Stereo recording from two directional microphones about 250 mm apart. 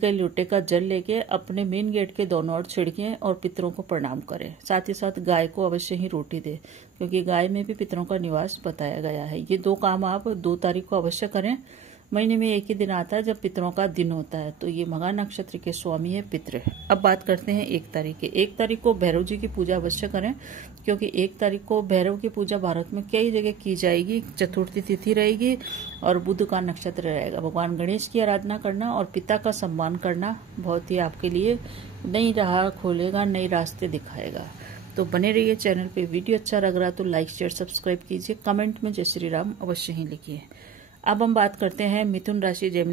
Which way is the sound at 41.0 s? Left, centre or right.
Right.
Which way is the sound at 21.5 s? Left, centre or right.
Right.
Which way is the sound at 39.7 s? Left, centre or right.
Right.